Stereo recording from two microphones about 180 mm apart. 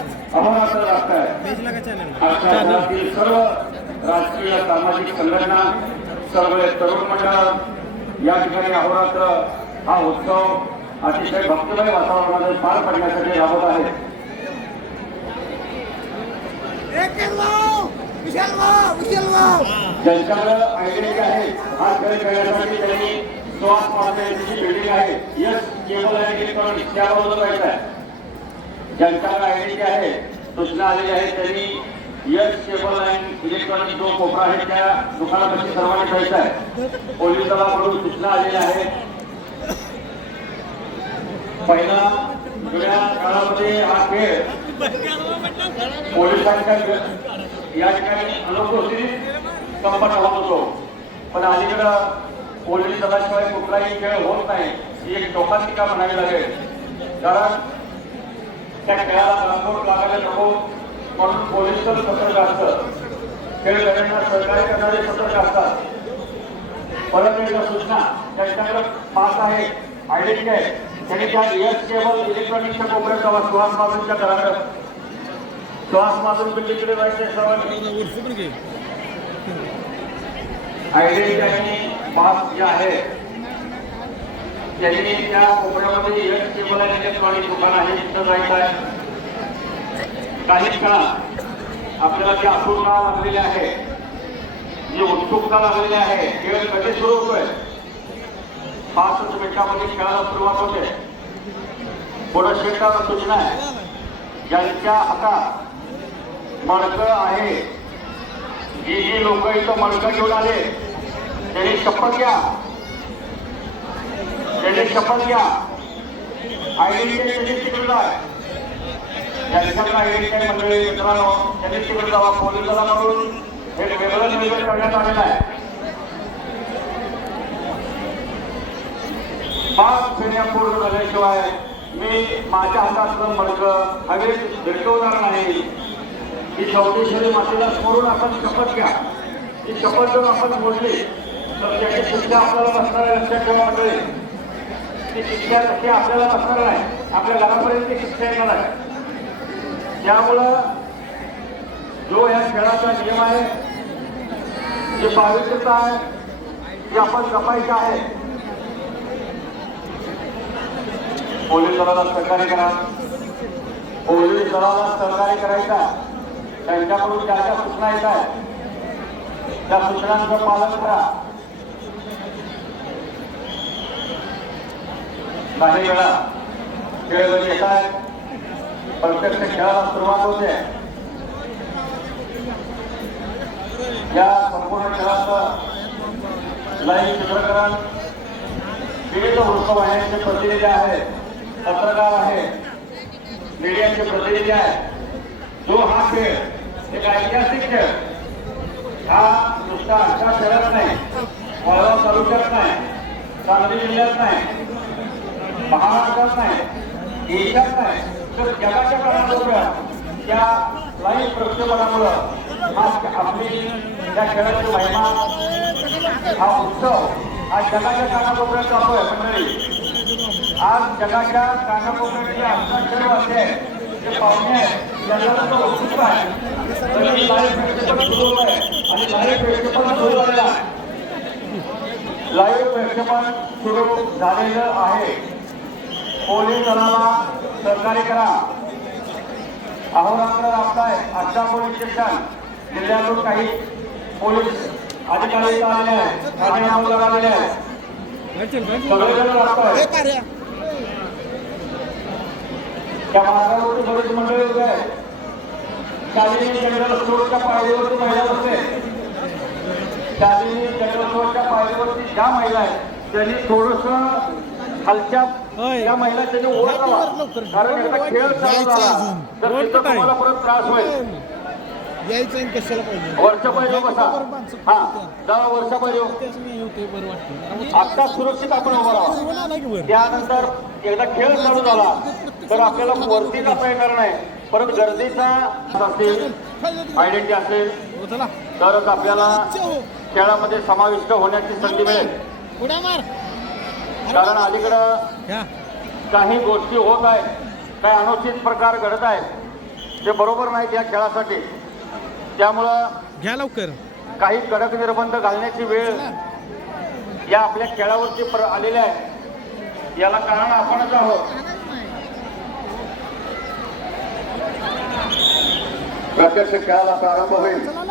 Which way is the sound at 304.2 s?
20° right (ahead or behind).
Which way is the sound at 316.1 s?
45° left (ahead or behind).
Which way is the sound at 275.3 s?
30° left (ahead or behind).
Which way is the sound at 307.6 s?
20° left (ahead or behind).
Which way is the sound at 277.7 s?
40° left (ahead or behind).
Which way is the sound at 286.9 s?
35° left (ahead or behind).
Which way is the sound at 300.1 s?
10° right (ahead or behind).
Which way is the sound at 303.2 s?
5° right (ahead or behind).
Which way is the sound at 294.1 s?
40° left (ahead or behind).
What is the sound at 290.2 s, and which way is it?
A man's voice, 30° left (ahead or behind).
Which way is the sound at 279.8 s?
35° left (ahead or behind).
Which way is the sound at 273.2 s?
30° left (ahead or behind).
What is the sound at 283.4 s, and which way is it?
A man's voice, 45° left (ahead or behind).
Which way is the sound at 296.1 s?
35° left (ahead or behind).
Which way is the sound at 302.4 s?
25° right (ahead or behind).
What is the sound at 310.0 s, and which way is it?
A man's voice, 50° left (ahead or behind).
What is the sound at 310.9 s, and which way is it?
A man's voice, 65° left (ahead or behind).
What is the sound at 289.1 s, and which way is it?
A man's voice, 45° right (ahead or behind).